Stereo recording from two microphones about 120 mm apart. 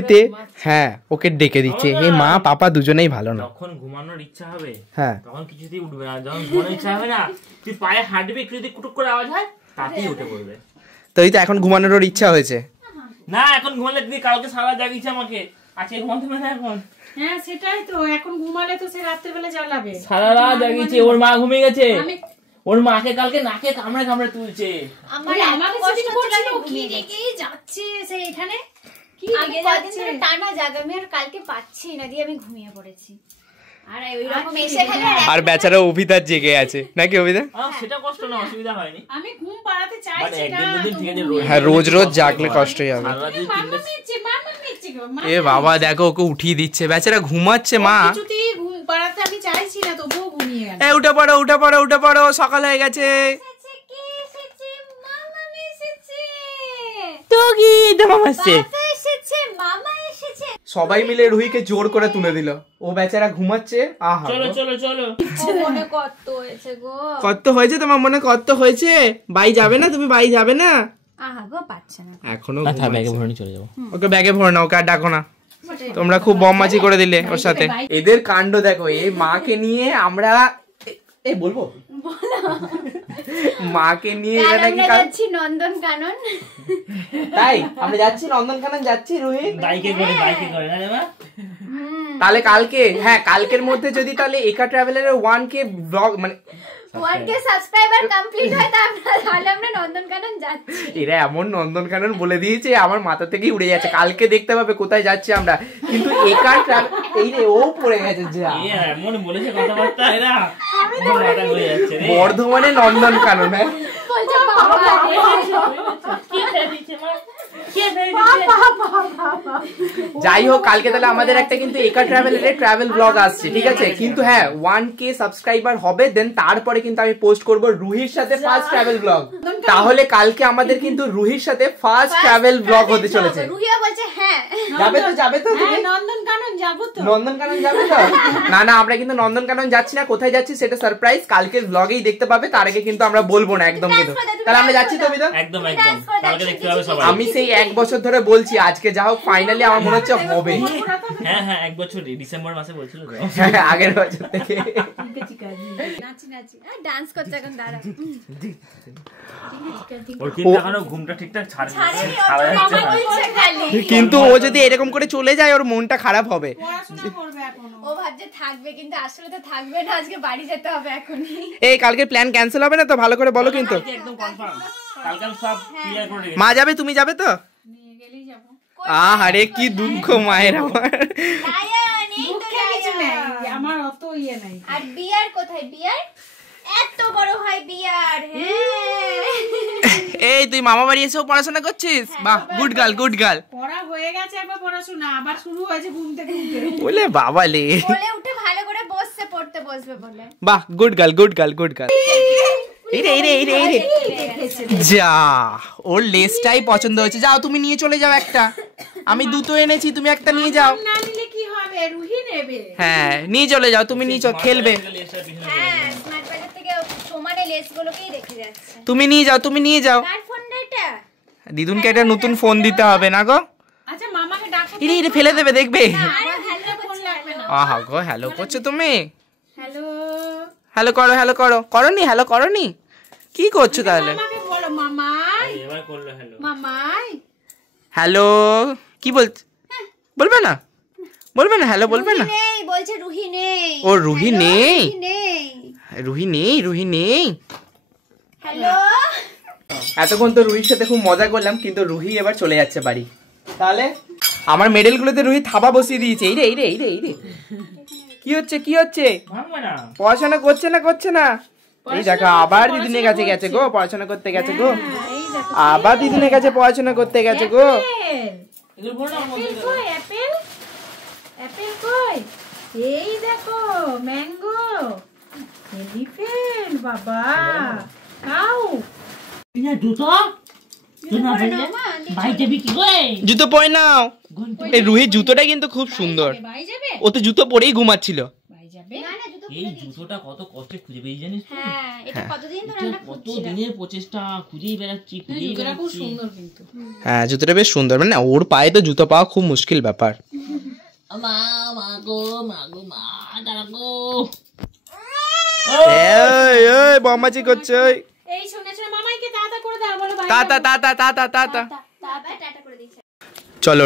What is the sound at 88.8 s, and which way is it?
Speech, 15° right (ahead or behind).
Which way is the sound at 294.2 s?
55° right (ahead or behind).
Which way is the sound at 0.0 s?
5° right (ahead or behind).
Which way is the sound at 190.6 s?
10° right (ahead or behind).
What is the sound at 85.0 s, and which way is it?
A woman's voice, 40° right (ahead or behind).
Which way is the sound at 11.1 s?
30° right (ahead or behind).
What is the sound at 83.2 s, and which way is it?
Speech, 20° right (ahead or behind).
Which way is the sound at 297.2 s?
45° right (ahead or behind).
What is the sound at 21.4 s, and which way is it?
A man's voice, 65° left (ahead or behind).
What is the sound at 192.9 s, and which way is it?
Speech, centre (ahead or behind).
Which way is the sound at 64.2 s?
55° right (ahead or behind).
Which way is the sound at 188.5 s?
75° right (ahead or behind).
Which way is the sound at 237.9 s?
25° right (ahead or behind).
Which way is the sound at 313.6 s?
5° left (ahead or behind).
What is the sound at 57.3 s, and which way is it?
Child singing, 25° left (ahead or behind).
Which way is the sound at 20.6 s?
85° left.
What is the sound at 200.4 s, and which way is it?
Speech, 45° right (ahead or behind).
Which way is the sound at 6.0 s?
10° left (ahead or behind).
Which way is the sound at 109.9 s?
90° right.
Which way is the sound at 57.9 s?
5° left (ahead or behind).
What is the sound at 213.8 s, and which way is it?
Speech, 20° left (ahead or behind).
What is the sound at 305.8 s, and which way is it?
Speech, 40° right (ahead or behind).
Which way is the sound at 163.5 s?
20° left (ahead or behind).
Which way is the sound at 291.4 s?
20° left (ahead or behind).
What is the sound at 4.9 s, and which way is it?
Speech, 35° right (ahead or behind).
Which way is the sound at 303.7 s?
40° right (ahead or behind).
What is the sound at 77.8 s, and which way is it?
Speech, 25° right (ahead or behind).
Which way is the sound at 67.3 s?
15° right (ahead or behind).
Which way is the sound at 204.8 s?
10° left (ahead or behind).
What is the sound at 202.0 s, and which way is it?
Speech, 35° right (ahead or behind).